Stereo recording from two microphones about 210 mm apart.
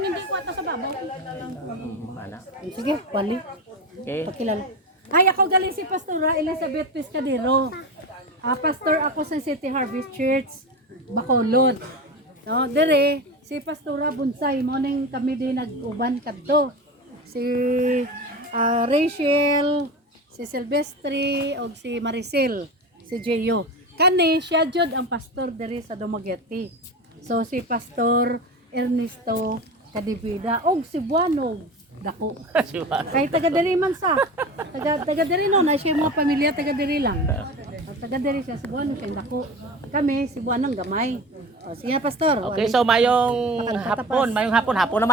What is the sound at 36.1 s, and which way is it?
A woman's voice, 45° right (ahead or behind).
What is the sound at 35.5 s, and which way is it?
A woman's voice, 30° right (ahead or behind).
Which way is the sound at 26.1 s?
45° right (ahead or behind).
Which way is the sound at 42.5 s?
Centre (ahead or behind).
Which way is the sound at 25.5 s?
30° right (ahead or behind).